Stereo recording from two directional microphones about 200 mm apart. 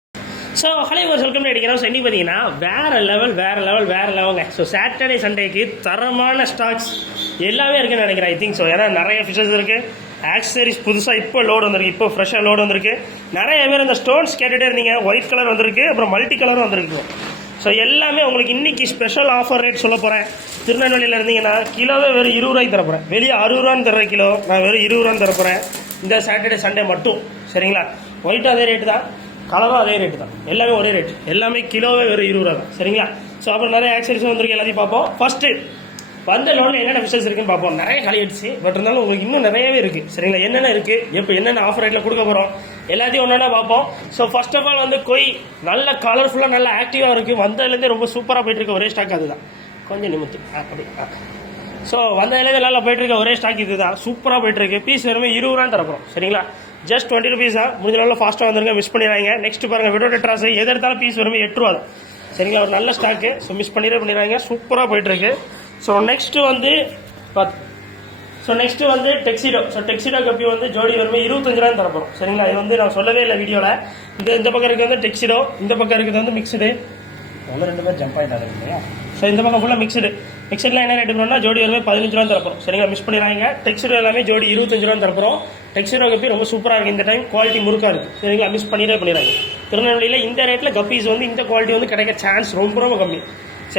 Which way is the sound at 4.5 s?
50° left (ahead or behind).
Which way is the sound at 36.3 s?
45° left (ahead or behind).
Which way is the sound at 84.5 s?
60° left (ahead or behind).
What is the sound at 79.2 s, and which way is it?
A man's voice, 45° left (ahead or behind).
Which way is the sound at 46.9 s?
55° left (ahead or behind).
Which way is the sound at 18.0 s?
45° left (ahead or behind).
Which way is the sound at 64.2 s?
40° left (ahead or behind).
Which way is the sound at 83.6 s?
20° left (ahead or behind).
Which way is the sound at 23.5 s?
40° left (ahead or behind).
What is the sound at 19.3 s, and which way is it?
A man's voice, 15° left (ahead or behind).